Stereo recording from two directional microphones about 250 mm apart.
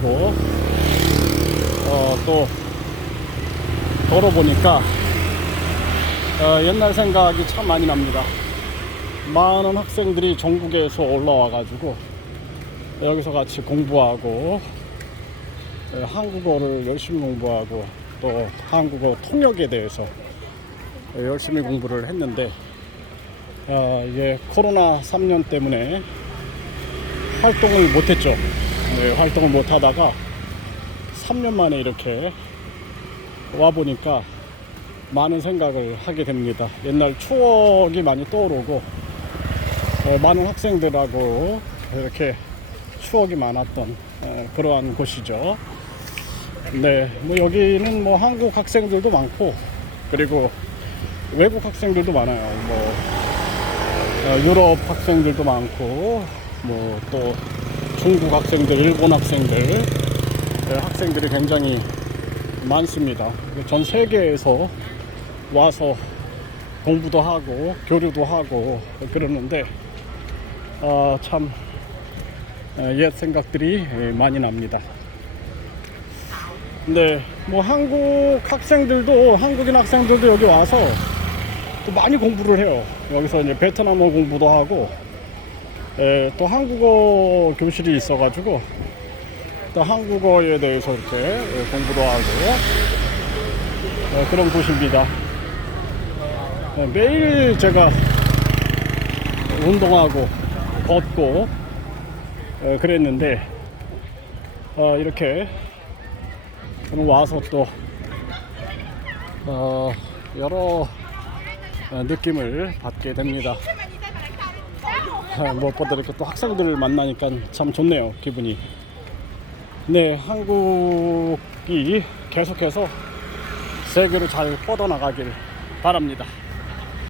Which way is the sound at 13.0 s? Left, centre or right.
Left.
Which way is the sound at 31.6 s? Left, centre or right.
Left.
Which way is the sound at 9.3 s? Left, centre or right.
Centre.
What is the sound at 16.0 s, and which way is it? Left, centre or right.
Speech, left.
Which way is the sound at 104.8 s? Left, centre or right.
Left.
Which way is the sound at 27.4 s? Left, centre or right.
Left.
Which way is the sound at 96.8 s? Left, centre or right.
Left.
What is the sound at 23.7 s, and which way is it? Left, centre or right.
Speech, left.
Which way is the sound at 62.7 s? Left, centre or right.
Left.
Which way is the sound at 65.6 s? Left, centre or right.
Left.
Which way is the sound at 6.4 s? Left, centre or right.
Centre.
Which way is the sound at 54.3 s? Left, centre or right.
Left.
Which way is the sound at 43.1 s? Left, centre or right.
Left.